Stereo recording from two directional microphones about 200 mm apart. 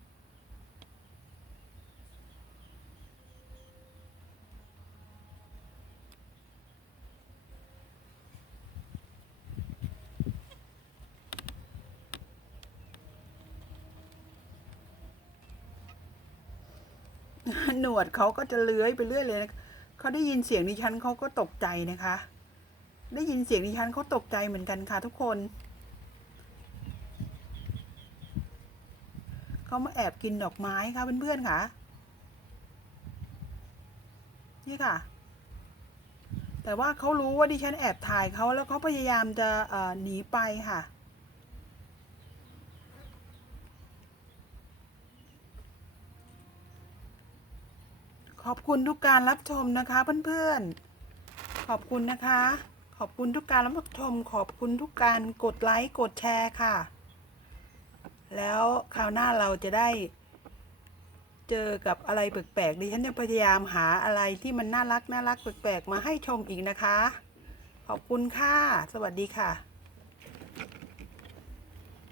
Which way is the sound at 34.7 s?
20° left (ahead or behind).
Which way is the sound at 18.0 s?
15° left (ahead or behind).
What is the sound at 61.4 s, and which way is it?
Speech, 25° left (ahead or behind).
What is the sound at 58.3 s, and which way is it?
Speech, 25° left (ahead or behind).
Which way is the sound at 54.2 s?
20° left (ahead or behind).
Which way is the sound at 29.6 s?
15° left (ahead or behind).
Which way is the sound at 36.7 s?
20° left (ahead or behind).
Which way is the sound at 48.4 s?
20° left (ahead or behind).